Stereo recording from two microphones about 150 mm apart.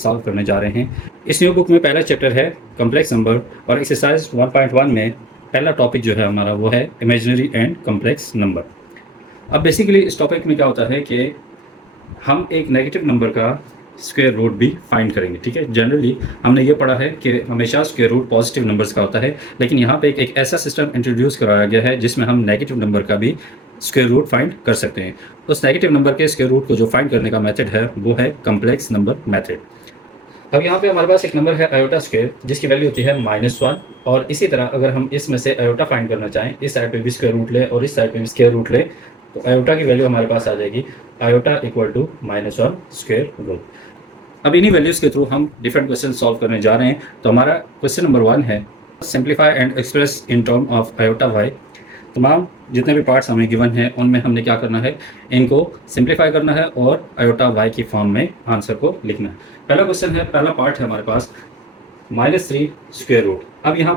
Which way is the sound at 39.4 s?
80° left.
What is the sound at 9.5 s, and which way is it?
Speech, 90° left.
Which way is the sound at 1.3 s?
70° left (ahead or behind).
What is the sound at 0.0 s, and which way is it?
Speech, 75° left (ahead or behind).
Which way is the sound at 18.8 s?
90° left.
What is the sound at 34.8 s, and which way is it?
Speech, 80° left.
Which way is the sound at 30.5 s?
85° left.